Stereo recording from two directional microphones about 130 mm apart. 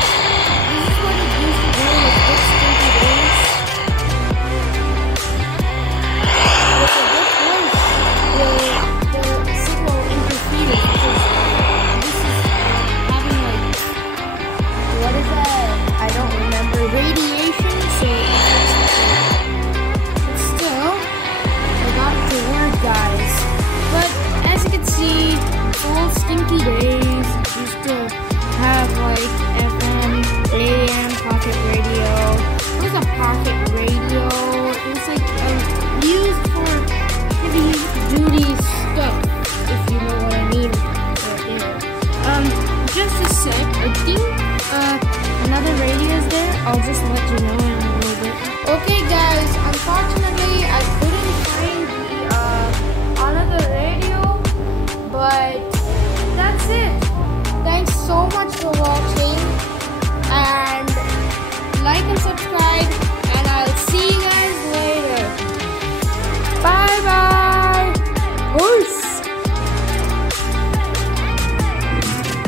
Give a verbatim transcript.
This is what it used to do in its big stinky days. It's a good place where the signal interferes, because this is having like, what is that? I don't remember. Radiation, so but still, I got it to work, guys. But as you can see, it's all stinky days. It used to have like F M, A M, pocket radio. It was a pocket radio. It was like um, used for heavy duty stuff, if you know what I mean right there. Um, just a sec. I think uh another radio is there. I'll just let you know in a little bit. Okay, guys. Unfortunately, I couldn't find the uh another radio, but that's it. Thanks so much for watching, and like and subscribe, and I'll see you guys later. Bye bye. Peace.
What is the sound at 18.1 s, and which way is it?
Music, 45° left (ahead or behind).